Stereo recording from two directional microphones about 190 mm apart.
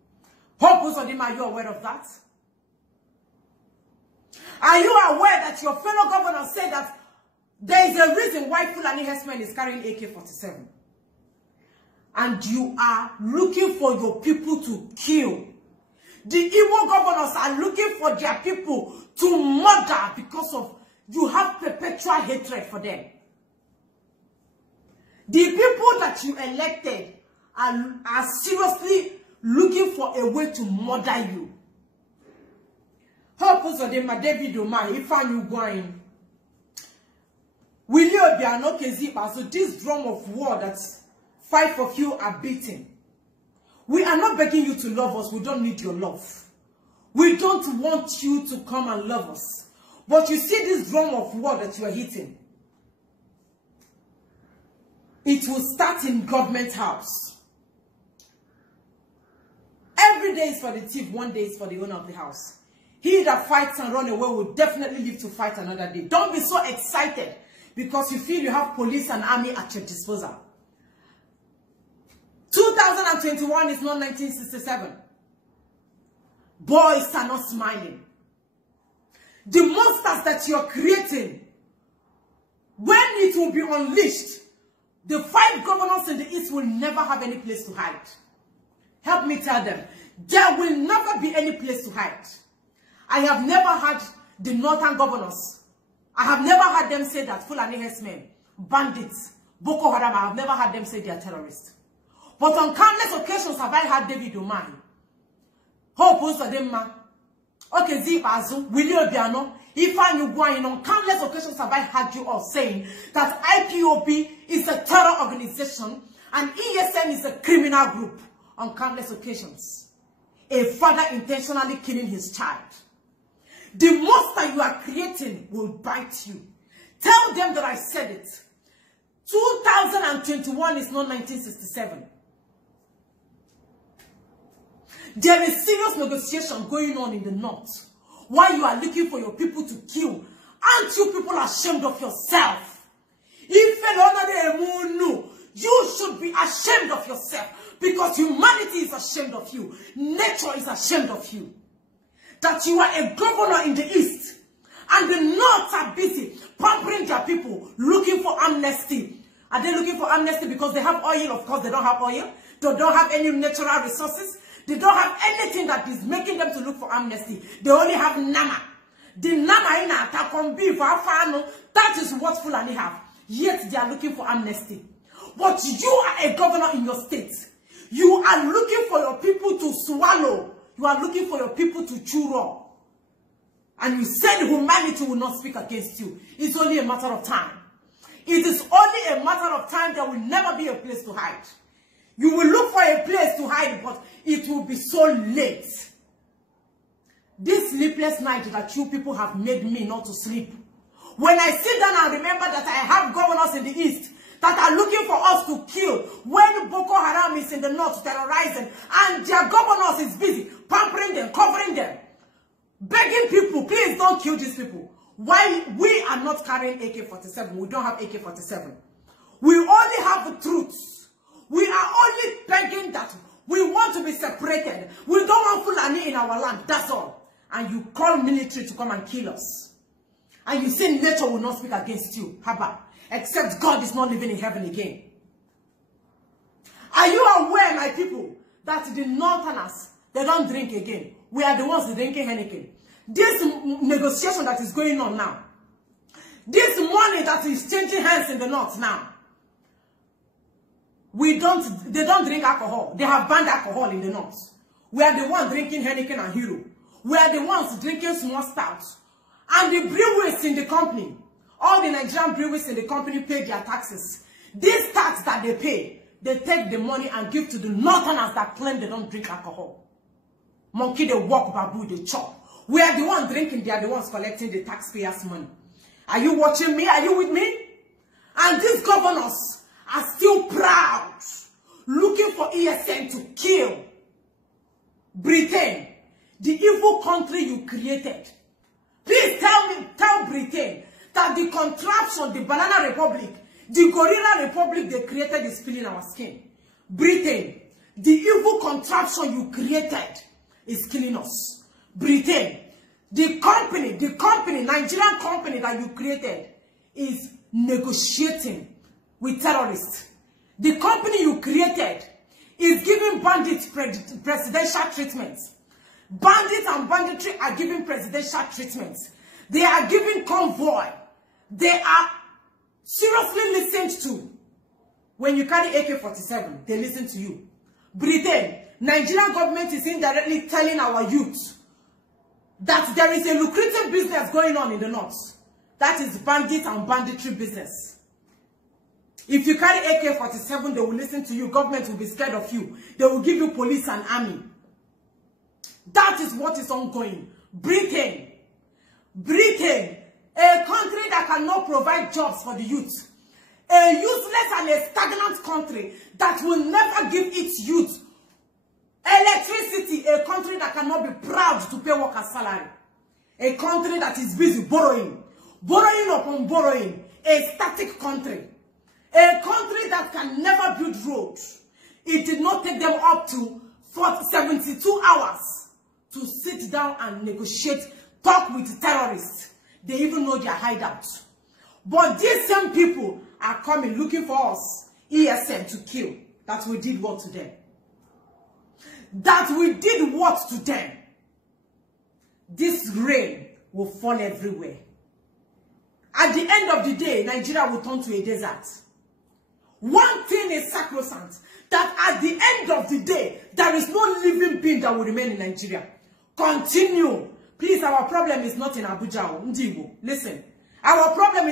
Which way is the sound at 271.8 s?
15° right (ahead or behind).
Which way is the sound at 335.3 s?
15° right (ahead or behind).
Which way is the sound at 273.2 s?
55° right (ahead or behind).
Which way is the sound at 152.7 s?
15° right (ahead or behind).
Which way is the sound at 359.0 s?
15° right (ahead or behind).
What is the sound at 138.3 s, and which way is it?
Speech, 15° right (ahead or behind).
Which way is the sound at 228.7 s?
15° right (ahead or behind).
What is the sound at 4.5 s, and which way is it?
Speech, 15° right (ahead or behind).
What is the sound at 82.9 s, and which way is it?
A woman's voice, 15° right (ahead or behind).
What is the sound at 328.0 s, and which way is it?
Speech, 10° right (ahead or behind).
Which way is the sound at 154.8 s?
15° right (ahead or behind).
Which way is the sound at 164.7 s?
15° right (ahead or behind).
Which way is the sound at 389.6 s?
15° right (ahead or behind).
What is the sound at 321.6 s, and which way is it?
Speech, 15° right (ahead or behind).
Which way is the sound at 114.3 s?
15° right (ahead or behind).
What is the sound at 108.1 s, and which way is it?
Speech, 15° right (ahead or behind).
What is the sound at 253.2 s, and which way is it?
A man's voice, 15° right (ahead or behind).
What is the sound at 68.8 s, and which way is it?
A woman's voice, 20° right (ahead or behind).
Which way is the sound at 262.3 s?
20° right (ahead or behind).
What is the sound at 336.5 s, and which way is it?
Speech, 15° right (ahead or behind).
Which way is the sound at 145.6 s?
15° right (ahead or behind).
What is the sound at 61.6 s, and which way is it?
Speech, 15° right (ahead or behind).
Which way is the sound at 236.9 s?
15° right (ahead or behind).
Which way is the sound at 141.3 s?
15° right (ahead or behind).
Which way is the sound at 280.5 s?
15° right (ahead or behind).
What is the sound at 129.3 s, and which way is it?
A woman's voice, 15° right (ahead or behind).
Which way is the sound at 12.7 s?
15° right (ahead or behind).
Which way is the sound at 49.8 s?
15° right (ahead or behind).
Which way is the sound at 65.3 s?
20° right (ahead or behind).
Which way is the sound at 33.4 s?
15° right (ahead or behind).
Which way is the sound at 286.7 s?
15° right (ahead or behind).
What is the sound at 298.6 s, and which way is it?
A man's voice, 15° right (ahead or behind).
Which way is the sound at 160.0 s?
15° right (ahead or behind).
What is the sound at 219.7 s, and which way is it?
A woman's voice, 15° right (ahead or behind).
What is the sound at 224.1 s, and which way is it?
A woman's voice, 15° right (ahead or behind).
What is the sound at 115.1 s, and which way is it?
A woman's voice, 15° right (ahead or behind).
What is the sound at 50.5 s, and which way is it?
Speech, 15° right (ahead or behind).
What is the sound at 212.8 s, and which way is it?
A woman's voice, 15° right (ahead or behind).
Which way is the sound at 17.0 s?
15° right (ahead or behind).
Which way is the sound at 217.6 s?
15° right (ahead or behind).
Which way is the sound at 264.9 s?
15° right (ahead or behind).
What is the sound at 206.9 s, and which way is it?
A woman's voice, 15° right (ahead or behind).